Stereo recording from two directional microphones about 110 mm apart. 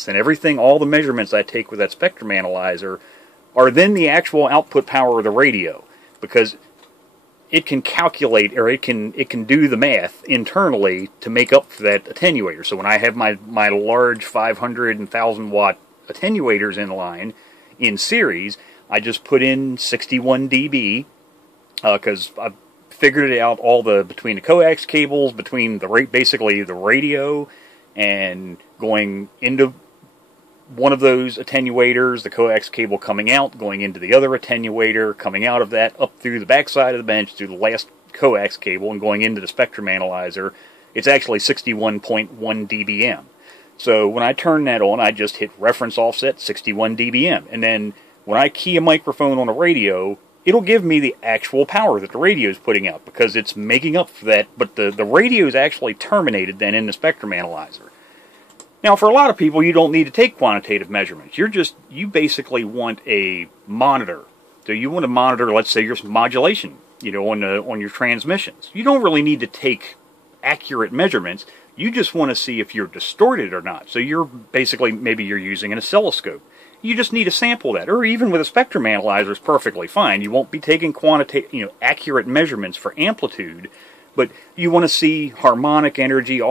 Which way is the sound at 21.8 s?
30° right (ahead or behind).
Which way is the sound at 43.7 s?
35° right (ahead or behind).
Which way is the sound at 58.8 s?
15° right (ahead or behind).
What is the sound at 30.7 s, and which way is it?
Speech, 35° right (ahead or behind).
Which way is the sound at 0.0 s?
35° right (ahead or behind).